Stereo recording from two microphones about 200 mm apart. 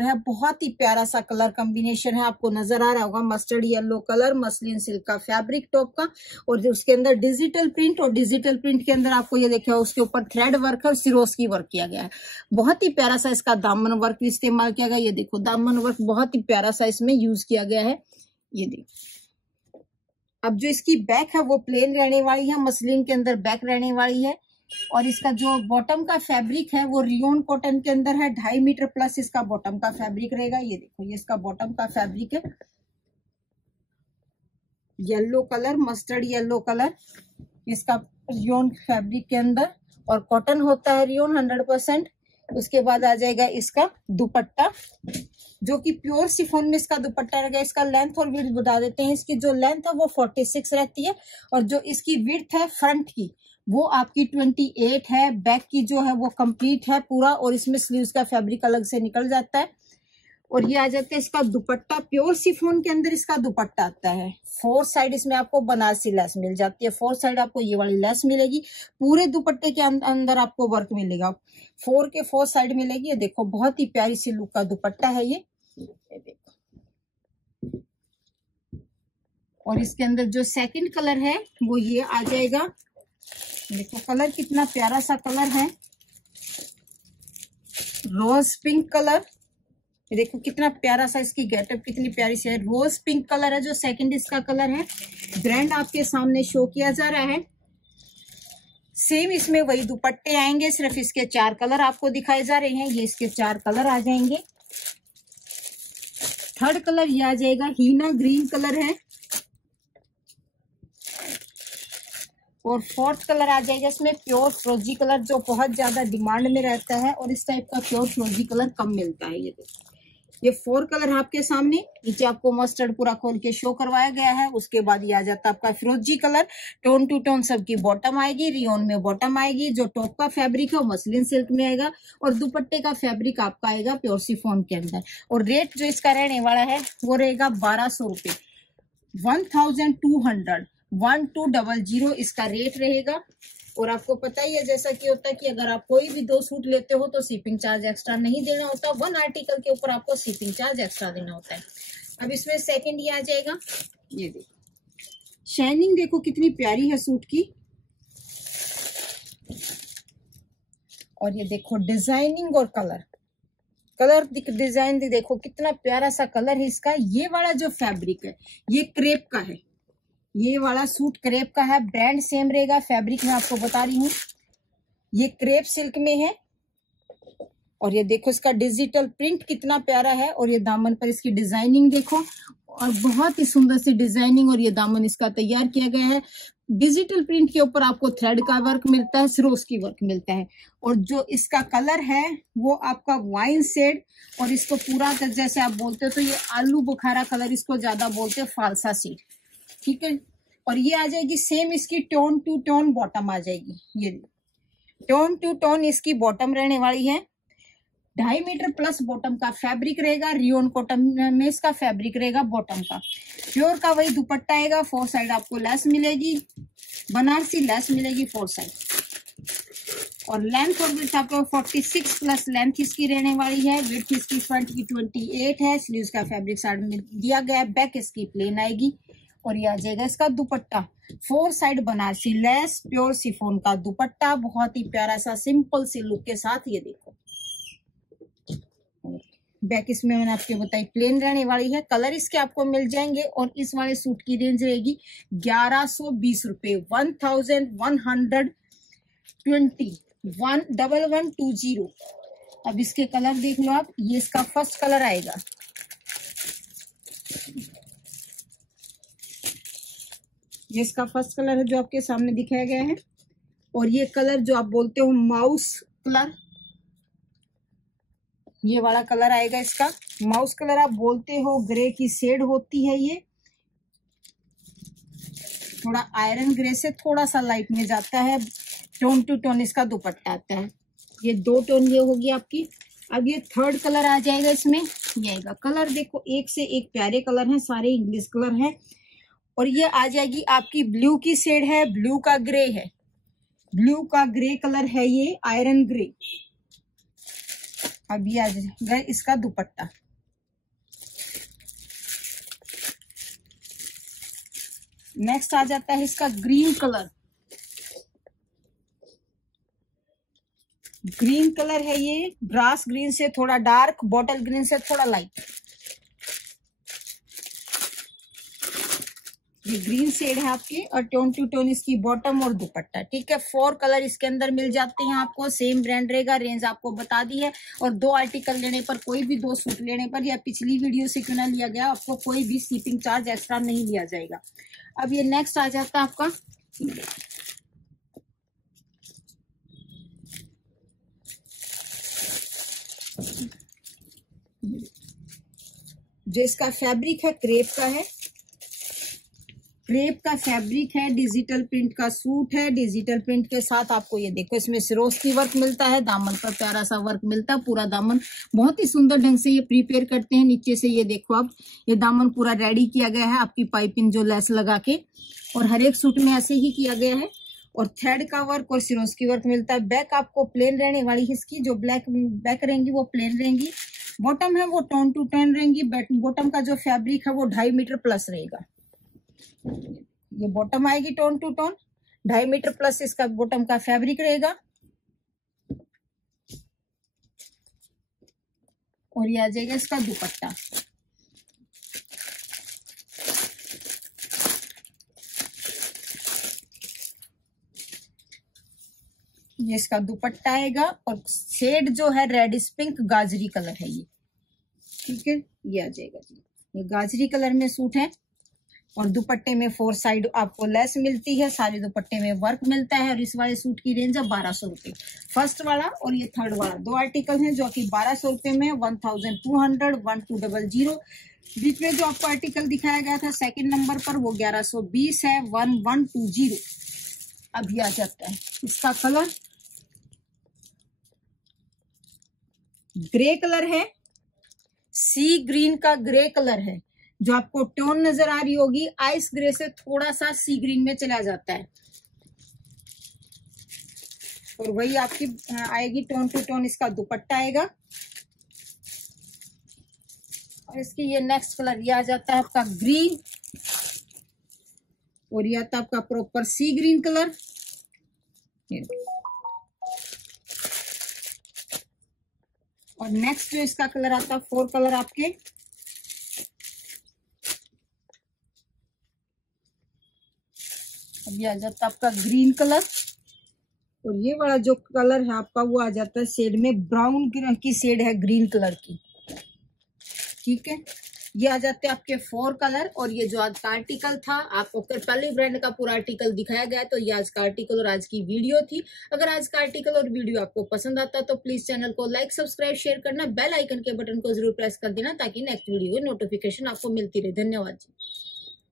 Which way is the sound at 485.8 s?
55° right (ahead or behind).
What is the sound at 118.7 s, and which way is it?
Speech, centre (ahead or behind).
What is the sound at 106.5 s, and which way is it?
A woman's voice, centre (ahead or behind).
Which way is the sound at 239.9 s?
15° right (ahead or behind).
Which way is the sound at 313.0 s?
15° left (ahead or behind).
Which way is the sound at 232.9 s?
15° left (ahead or behind).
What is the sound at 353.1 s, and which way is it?
Speech, 10° right (ahead or behind).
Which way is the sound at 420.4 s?
Centre (ahead or behind).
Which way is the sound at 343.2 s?
15° right (ahead or behind).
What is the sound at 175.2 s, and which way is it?
Speech, 20° right (ahead or behind).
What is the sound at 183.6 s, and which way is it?
Speech, 15° right (ahead or behind).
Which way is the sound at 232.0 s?
Centre (ahead or behind).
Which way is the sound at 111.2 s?
Centre (ahead or behind).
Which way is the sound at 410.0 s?
5° left (ahead or behind).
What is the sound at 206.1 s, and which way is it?
Speech, centre (ahead or behind).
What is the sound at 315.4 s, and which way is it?
Crushing, centre (ahead or behind).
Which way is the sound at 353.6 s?
25° right (ahead or behind).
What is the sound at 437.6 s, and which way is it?
A woman's voice, centre (ahead or behind).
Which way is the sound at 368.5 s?
Centre (ahead or behind).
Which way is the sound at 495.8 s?
60° right (ahead or behind).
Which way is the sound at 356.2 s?
15° right (ahead or behind).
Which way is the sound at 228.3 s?
Centre (ahead or behind).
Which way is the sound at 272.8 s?
Centre (ahead or behind).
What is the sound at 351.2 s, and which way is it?
A woman's voice, centre (ahead or behind).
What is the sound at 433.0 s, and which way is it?
A woman's voice, centre (ahead or behind).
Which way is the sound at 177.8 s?
25° right (ahead or behind).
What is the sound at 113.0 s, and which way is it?
A woman's voice, centre (ahead or behind).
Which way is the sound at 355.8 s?
20° right (ahead or behind).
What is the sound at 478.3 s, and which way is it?
A woman's voice, 15° left (ahead or behind).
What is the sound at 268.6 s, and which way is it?
Speech, 20° left (ahead or behind).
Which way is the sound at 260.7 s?
Centre (ahead or behind).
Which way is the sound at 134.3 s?
15° right (ahead or behind).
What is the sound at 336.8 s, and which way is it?
Crushing, centre (ahead or behind).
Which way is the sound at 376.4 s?
10° right (ahead or behind).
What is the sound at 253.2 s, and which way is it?
Speech, centre (ahead or behind).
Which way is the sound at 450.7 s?
Centre (ahead or behind).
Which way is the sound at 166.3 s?
15° right (ahead or behind).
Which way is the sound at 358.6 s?
20° right (ahead or behind).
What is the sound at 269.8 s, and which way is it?
Speech, centre (ahead or behind).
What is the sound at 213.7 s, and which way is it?
Speech, centre (ahead or behind).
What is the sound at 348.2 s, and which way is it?
Tearing, 30° right (ahead or behind).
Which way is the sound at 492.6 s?
60° right (ahead or behind).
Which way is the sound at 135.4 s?
Centre (ahead or behind).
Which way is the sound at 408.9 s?
15° left (ahead or behind).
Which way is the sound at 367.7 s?
15° right (ahead or behind).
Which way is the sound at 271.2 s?
15° right (ahead or behind).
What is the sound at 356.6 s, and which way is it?
Speech, 15° right (ahead or behind).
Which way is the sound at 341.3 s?
15° right (ahead or behind).